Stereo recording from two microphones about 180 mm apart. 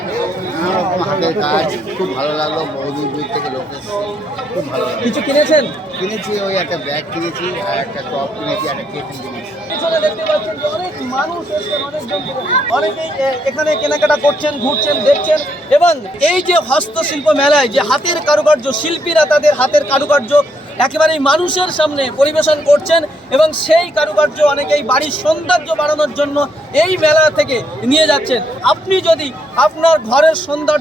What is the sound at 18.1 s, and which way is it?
Speech, 25° left (ahead or behind).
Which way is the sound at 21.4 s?
30° left (ahead or behind).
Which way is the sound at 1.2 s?
10° left (ahead or behind).